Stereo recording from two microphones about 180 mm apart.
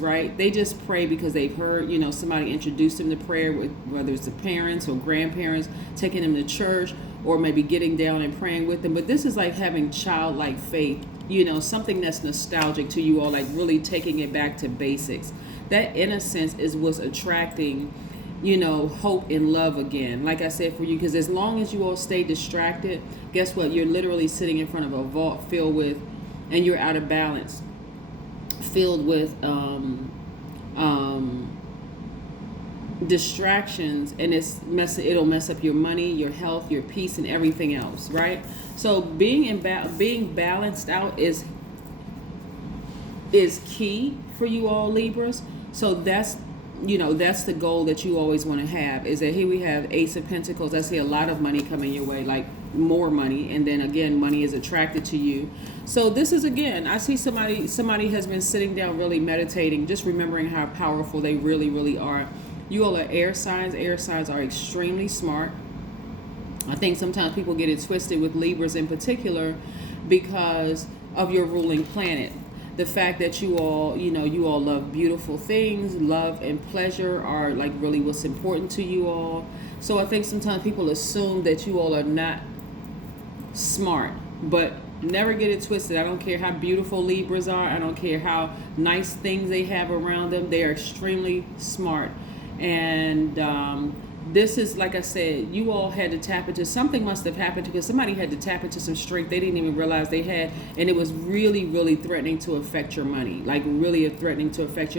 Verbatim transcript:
right? They just pray because they've heard, you know, somebody introduced them to prayer, with, whether it's the parents or grandparents taking them to church or maybe getting down and praying with them. But this is like having childlike faith, you know, something that's nostalgic to you all, like really taking it back to basics. That innocence is what's attracting, you know, hope and love again. Like I said, for you, because as long as you all stay distracted, guess what? You're literally sitting in front of a vault filled with, and you're out of balance, filled with um, um, distractions, and it's mess. It'll mess up your money, your health, your peace, and everything else, right? So being in ba- being balanced out is is key for you all, Libras. So that's, you know, that's the goal that you always want to have, is that here we have Ace of Pentacles. I see a lot of money coming your way, like more money. And then again, money is attracted to you. So this is, again, I see somebody, somebody has been sitting down, really meditating, just remembering how powerful they really, really are. You all are air signs. Air signs are extremely smart. I think sometimes people get it twisted with Libras in particular because of your ruling planet. The fact that you all, you know, you all love beautiful things, love and pleasure are like really what's important to you all. So I think sometimes people assume that you all are not smart, but never get it twisted. I don't care how beautiful Libras are. I don't care how nice things they have around them. They are extremely smart. And um, this is, like I said, you all had to tap into, something must have happened because somebody had to tap into some strength they didn't even realize they had, and it was really, really threatening to affect your money, like really threatening to affect your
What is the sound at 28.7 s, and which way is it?
Speech, 45° right (ahead or behind).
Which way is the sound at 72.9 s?
45° right (ahead or behind).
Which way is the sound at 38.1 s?
55° right (ahead or behind).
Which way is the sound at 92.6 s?
45° right (ahead or behind).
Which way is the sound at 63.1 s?
45° right (ahead or behind).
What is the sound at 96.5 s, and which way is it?
Speech, 45° right (ahead or behind).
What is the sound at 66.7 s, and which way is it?
A woman's voice, 45° right (ahead or behind).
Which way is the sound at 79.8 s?
45° right (ahead or behind).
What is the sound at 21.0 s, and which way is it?
Speech, 50° right (ahead or behind).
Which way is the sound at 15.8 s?
50° right (ahead or behind).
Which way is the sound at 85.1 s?
45° right (ahead or behind).